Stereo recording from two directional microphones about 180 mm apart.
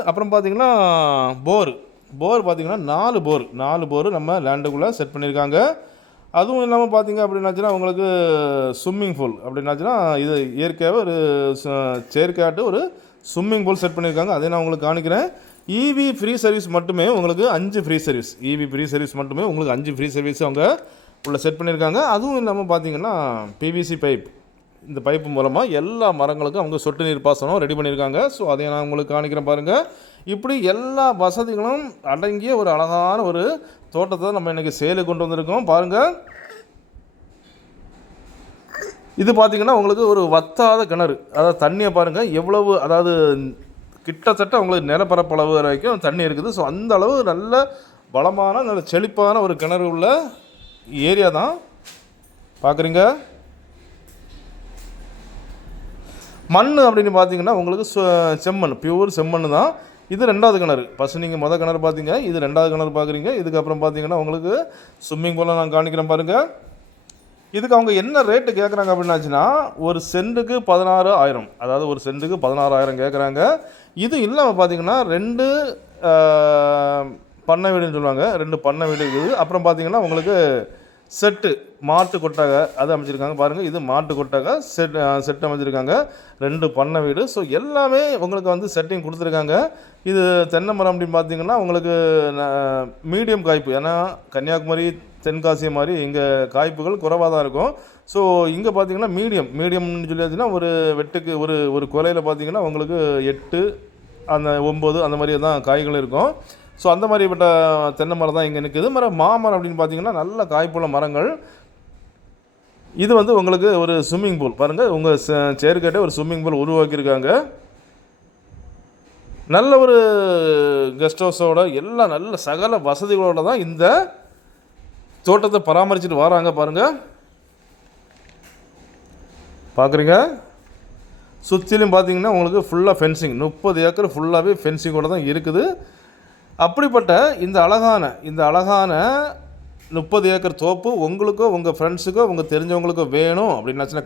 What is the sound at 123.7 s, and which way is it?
Speech, 15° left (ahead or behind).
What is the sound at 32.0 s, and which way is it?
A man's voice, 25° left (ahead or behind).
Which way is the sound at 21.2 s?
25° left (ahead or behind).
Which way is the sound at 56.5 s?
20° left (ahead or behind).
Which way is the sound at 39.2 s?
15° left (ahead or behind).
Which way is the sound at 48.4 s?
40° left (ahead or behind).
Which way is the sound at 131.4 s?
15° left (ahead or behind).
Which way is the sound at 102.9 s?
15° left (ahead or behind).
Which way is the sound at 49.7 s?
40° left (ahead or behind).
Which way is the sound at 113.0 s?
15° left (ahead or behind).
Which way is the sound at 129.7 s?
15° left (ahead or behind).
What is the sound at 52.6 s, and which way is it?
Speech, 20° left (ahead or behind).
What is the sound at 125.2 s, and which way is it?
A man's voice, 25° left (ahead or behind).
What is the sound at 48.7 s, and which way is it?
Speech, 25° left (ahead or behind).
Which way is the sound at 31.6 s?
10° left (ahead or behind).